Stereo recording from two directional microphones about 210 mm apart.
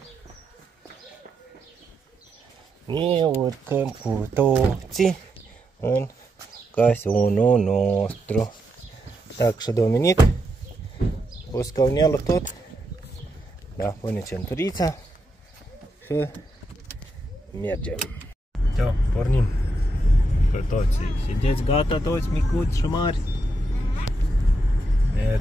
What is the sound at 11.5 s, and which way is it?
Speech, 15° left (ahead or behind).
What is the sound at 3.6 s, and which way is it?
Speech, 5° right (ahead or behind).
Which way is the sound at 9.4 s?
20° left (ahead or behind).